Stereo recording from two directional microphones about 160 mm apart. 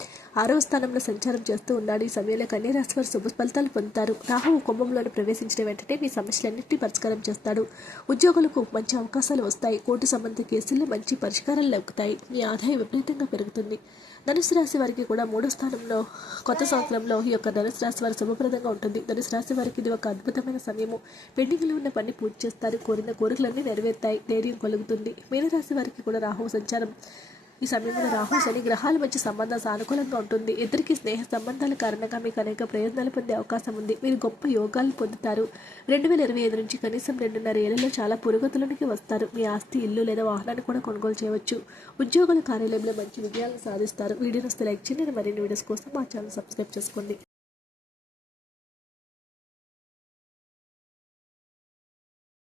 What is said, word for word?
ఆరవ స్థానంలో సంచారం చేస్తూ ఉన్నాడు. ఈ సమయంలో కన్యా రాశి వారు శుభ ఫలితాలు పొందుతారు. రాహువు కుంభంలోని ప్రవేశించిన వెంటనే మీ సమస్యలన్నింటినీ పరిష్కారం చేస్తాడు. ఉద్యోగులకు మంచి అవకాశాలు వస్తాయి. కోర్టు సంబంధిత కేసుల్లో మంచి పరిష్కారాలు లభిస్తాయి. మీ ఆదాయం విపరీతంగా పెరుగుతుంది. ధనుసు రాశి వారికి కూడా మూడో స్థానంలో కొత్త సంవత్సరంలో ఈ యొక్క ధనుసు రాశి వారి శుభప్రదంగా ఉంటుంది. ధనుసు రాశి వారికి ఇది ఒక అద్భుతమైన సమయము. పెండింగ్లో ఉన్న పని పూర్తి చేస్తారు. కోరిన కోరికలన్నీ నెరవేరుతాయి. ధైర్యం కలుగుతుంది. మీనరాశి వారికి కూడా రాహువు సంచారం ఈ సమయంలో రాహు శని గ్రహాల మధ్య సంబంధం సానుకూలంగా ఉంటుంది. ఇద్దరికి స్నేహ సంబంధాల కారణంగా మీకు అనేక ప్రయోజనాలు పొందే అవకాశం ఉంది. మీరు గొప్ప యోగాలు పొందుతారు. రెండు వేల ఇరవై ఐదు నుంచి కనీసం రెండున్నర ఏళ్లలో చాలా పురోగతులకి వస్తారు. మీ ఆస్తి, ఇల్లు లేదా వాహనాన్ని కూడా కొనుగోలు చేయవచ్చు. ఉద్యోగుల కార్యాలయంలో మంచి విజయాలను సాధిస్తారు. వీడియోని వస్తే లైక్ చేయండి. మరిన్ని వీడియోస్ కోసం మా ఛానల్ సబ్స్క్రైబ్ చేసుకోండి.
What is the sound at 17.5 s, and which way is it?
Speech, 25° left (ahead or behind).